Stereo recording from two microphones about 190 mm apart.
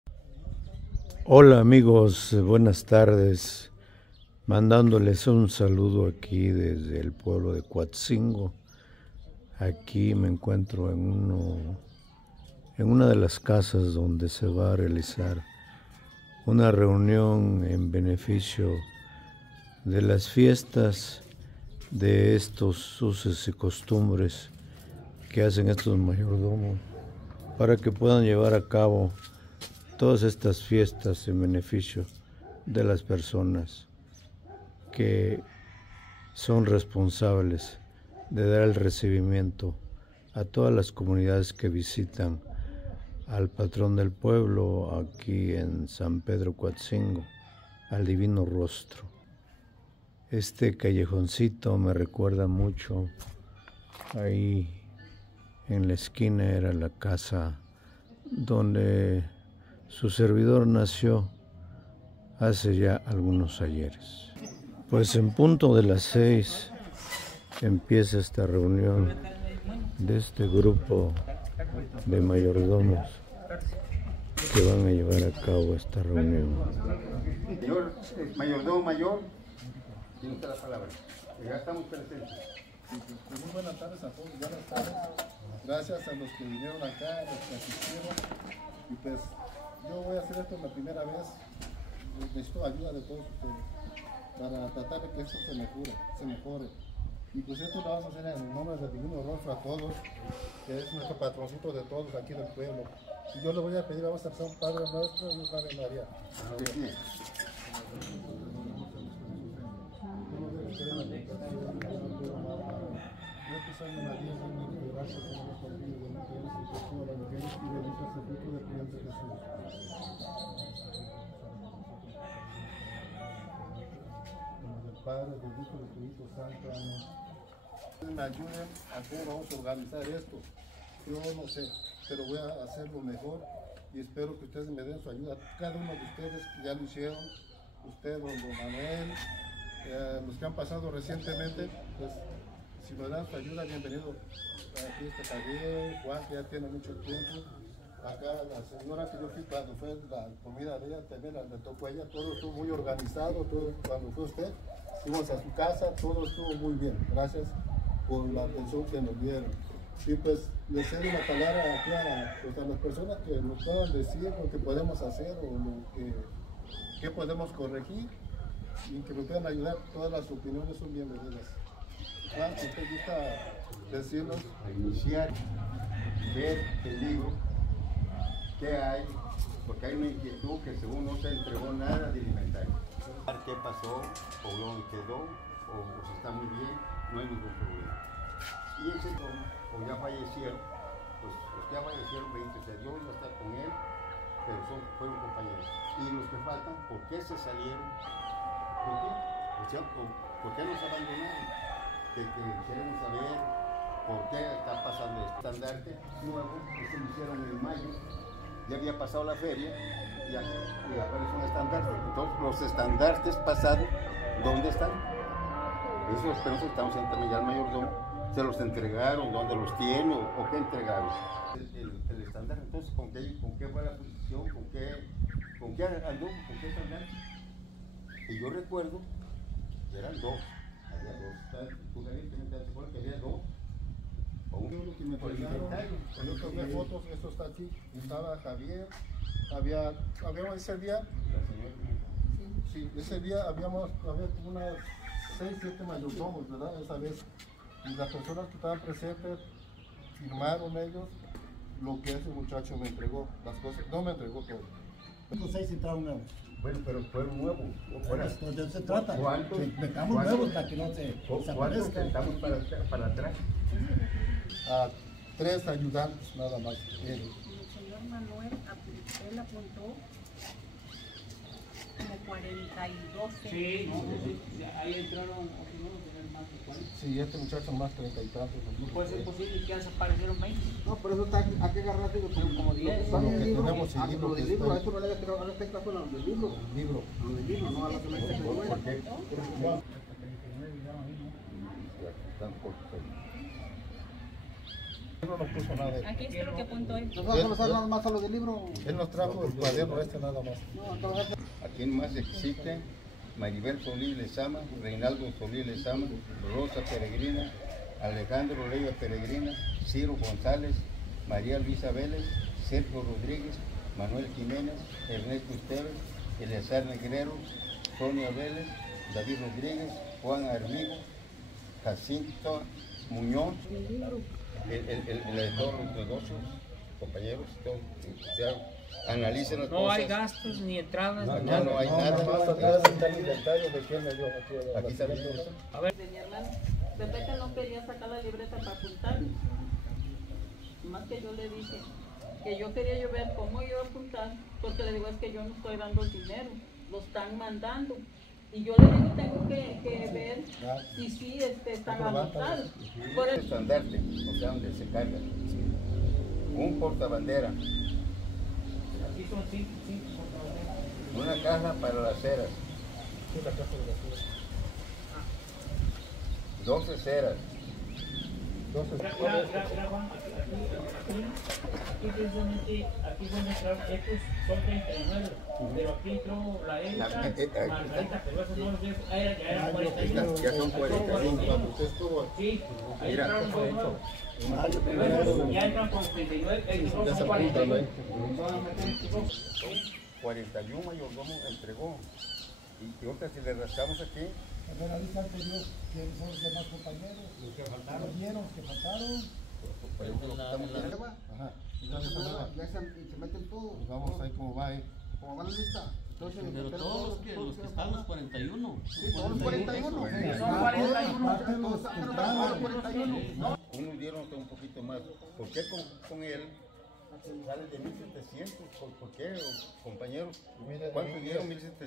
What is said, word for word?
Hola amigos, buenas tardes, mandándoles un saludo aquí desde el pueblo de Coatzingo. Aquí me encuentro en, uno, en una de las casas donde se va a realizar una reunión en beneficio de las fiestas de estos usos y costumbres que hacen estos mayordomos para que puedan llevar a cabo todas estas fiestas en beneficio de las personas que son responsables de dar el recibimiento a todas las comunidades que visitan al patrón del pueblo aquí en San Pedro Coatzingo, al Divino Rostro. Este callejoncito me recuerda mucho, ahí en la esquina era la casa donde su servidor nació hace ya algunos ayeres. Pues en punto de las seis empieza esta reunión de este grupo de mayordomos que van a llevar a cabo esta reunión. Señor mayordomo mayor, tiene usted la palabra. Ya estamos presentes. Pues muy buenas tardes a todos, buenas tardes. Gracias a los que vinieron acá, a los que asistieron. Y pues yo voy a hacer esto la primera vez, necesito ayuda de todos ustedes para tratar de que esto se mejore, se mejore. Y pues esto lo vamos a hacer en el nombre del Divino Rostro a todos, que es nuestro patroncito de todos aquí del pueblo. Y yo le voy a pedir, vamos a hacer un Padre Nuestro y un Ave María. Padre, del Hijo, del Espíritu Santo, amén. Me ayuden a cómo vamos a organizar esto. Yo no sé, pero voy a hacerlo mejor y espero que ustedes me den su ayuda. Cada uno de ustedes que ya lo hicieron, usted, don Manuel, eh, los que han pasado recientemente, pues si me dan su ayuda, bienvenido. Aquí está Javier, Juan, que ya tiene mucho tiempo. Acá la señora que yo fui cuando fue la comida de ella, también le tocó a ella, todo estuvo muy organizado, todo, cuando fue usted, fuimos a su casa, todo estuvo muy bien, gracias por la atención que nos dieron. Y pues les cedo la palabra aquí a, pues, a las personas que nos puedan decir lo que podemos hacer o lo que, que podemos corregir y que nos puedan ayudar, todas las opiniones son bienvenidas. Juan, si usted gusta decirnos. A iniciar, ver el libro. ¿Qué hay? Porque hay una inquietud que según no se entregó nada de inventario. ¿Qué pasó? ¿O dónde quedó? ¿O si está muy bien? No hay ningún problema. Y ese don, o ya fallecieron, pues los que ya fallecieron, veinte, Dios va a estar con él, pero son, fueron compañeros. Y los que faltan, ¿por qué se salieron? ¿Por qué? O sea, ¿por, ¿por qué nos abandonaron? Que, que queremos saber por qué está pasando esto. Estandarte nuevo que se hicieron en mayo. Ya había pasado la feria y aparece un estandarte. Entonces, los estandartes pasados, ¿dónde están? Esos perros estamos en ya el mayordomo. ¿Se los entregaron? ¿Dónde los tiene? ¿O, o qué entregaron? El, el, el estandarte, entonces, ¿con qué, con qué fue la posición? ¿Con qué, con qué andó? ¿Con qué estandarte? Y yo recuerdo que eran dos, había dos, tú sabías que me te acuerdas que había dos. O uno que me colgaron, yo tomé fotos, esto está aquí, estaba Javier, había, habíamos ese día, sí, ese día habíamos, había como unas seis, siete mayordomos, ¿verdad? Esa vez, y las personas que estaban presentes firmaron ellos lo que ese muchacho me entregó, las cosas, no me entregó todo. Estos seis entraron nuevos. Bueno, pero fueron nuevos. No, de eso se trata. ¿Cuántos? Metamos nuevos para que no se desaparezcan. ¿Cuántos sentamos para, para atrás? A tres ayudantes nada más. El señor Manuel, él apuntó como cuarenta y dos. Sí, no, sí, sí, ahí entraron otros nuevos, tener más de cuarenta. Sí, este muchacho más treinta y tantos. No puede ser posible que ya desaparecieron veinte. No, pero eso está aquí agarrado como diez. Lo que tenemos el libro que está. Eso no le da que ahora está en caso a los del libro. El libro. A los del libro, no a los que me están jugando. ¿Por qué? No nos puso nada. Aquí es lo que apuntó él. Nosotros nada más a lo del libro. Él nos trajo el cuaderno este nada más. ¿A quién más existe? Maribel Solís Lezama, Reinaldo Solís Lezama, Rosa Peregrina, Alejandro Leiva Peregrina, Ciro González, María Luisa Vélez, Sergio Rodríguez, Manuel Jiménez, Ernesto Esteves, Eleazar Negrero, Sonia Vélez, David Rodríguez, Juan Armigo, Jacinto Muñoz, el, el, el, el de todos los negocios, compañeros, todo, o sea, analicen las no cosas. No hay gastos ni entradas. No, no, no hay no, nada. Más atrás está el inventario de quién me dio aquí. Aquí está bien. A ver. De mi hermano, Rebeca no quería sacar la libreta para apuntar. Más que yo le dije que yo quería yo ver cómo iba a apuntar, porque le digo es que yo no estoy dando el dinero, lo están mandando. Y yo le digo, tengo que, que ver si sí este, están anotados. Por el estandarte, o sea, donde se carga. Un portabandera. Aquí son cinco, cinco portabanderas. Una caja para las ceras. Sí, la caja de las ceras. Ah. doce ceras. doce ceras. Gra, gra, gra, aquí, aquí precisamente, aquí van a entrar, estos son treinta y nueve, uh-huh. Pero aquí entró la Erika, Margarita, pero eso no los dejo, ah, ya eran cuarenta y uno. Ya son cuarenta y uno, cuando usted estuvo. Sí, ahí entraron dos nuevos. Ya entran con treinta y nueve, estos son cuarenta y uno. cuarenta y uno mayordomo entregó. Y otra, si le rascamos aquí. A ver, ahí falta yo, que son los demás compañeros. Los que faltaron. Los vieron que faltaron. Por eso lo que estamos viendo. Ajá. Ya se meten todos. Vamos ahí como va ahí. Como va la lista. Entonces, pero todos los que, los que están los cuarenta y uno. Sí, todos los cuarenta y uno. Son cuarenta y uno. Unos dieron un poquito más. ¿Por qué con, con él sale de mil setecientos? ¿Por, ¿Por qué, compañeros? ¿Cuánto dieron? mil setecientos.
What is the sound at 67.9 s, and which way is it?
Speech, 5° left (ahead or behind).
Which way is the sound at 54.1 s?
10° right (ahead or behind).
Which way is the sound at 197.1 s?
30° left (ahead or behind).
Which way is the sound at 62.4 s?
5° left (ahead or behind).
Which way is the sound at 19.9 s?
Centre (ahead or behind).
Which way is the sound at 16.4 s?
Centre (ahead or behind).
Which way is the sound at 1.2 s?
Centre (ahead or behind).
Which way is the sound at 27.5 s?
Centre (ahead or behind).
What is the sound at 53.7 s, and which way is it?
Music, centre (ahead or behind).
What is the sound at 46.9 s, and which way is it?
Speech, 5° left (ahead or behind).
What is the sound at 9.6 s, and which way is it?
Speech, 5° left (ahead or behind).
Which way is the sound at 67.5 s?
Centre (ahead or behind).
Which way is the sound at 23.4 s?
Centre (ahead or behind).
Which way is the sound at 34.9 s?
5° left (ahead or behind).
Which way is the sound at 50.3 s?
Centre (ahead or behind).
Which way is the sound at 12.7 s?
Centre (ahead or behind).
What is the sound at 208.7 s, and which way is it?
Speech, 20° left (ahead or behind).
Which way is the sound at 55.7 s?
5° left (ahead or behind).